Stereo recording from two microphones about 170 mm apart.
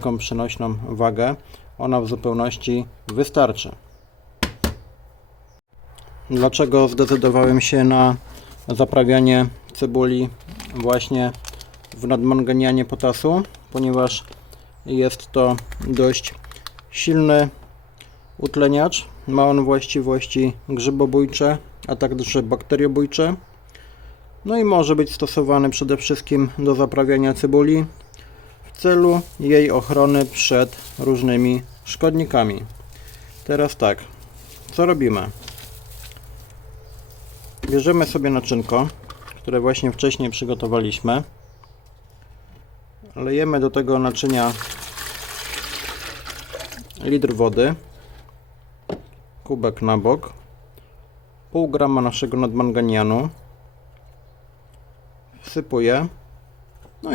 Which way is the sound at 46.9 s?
35° left (ahead or behind).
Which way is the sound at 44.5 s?
Centre (ahead or behind).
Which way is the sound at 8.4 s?
35° left (ahead or behind).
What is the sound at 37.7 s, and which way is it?
Speech, 55° left (ahead or behind).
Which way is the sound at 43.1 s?
45° left (ahead or behind).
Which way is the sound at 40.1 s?
35° left (ahead or behind).